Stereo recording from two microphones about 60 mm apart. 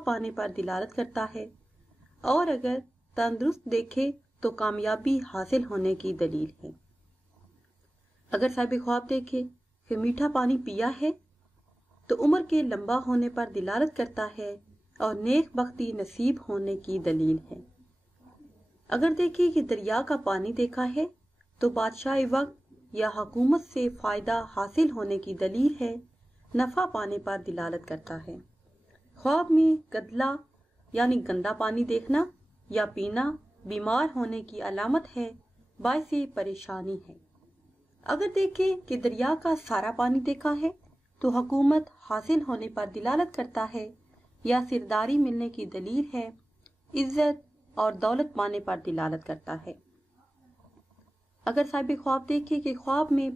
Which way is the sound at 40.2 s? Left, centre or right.
Centre.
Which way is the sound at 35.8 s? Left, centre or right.
Centre.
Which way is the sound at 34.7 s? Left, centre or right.
Centre.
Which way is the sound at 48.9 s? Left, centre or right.
Centre.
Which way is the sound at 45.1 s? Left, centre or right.
Centre.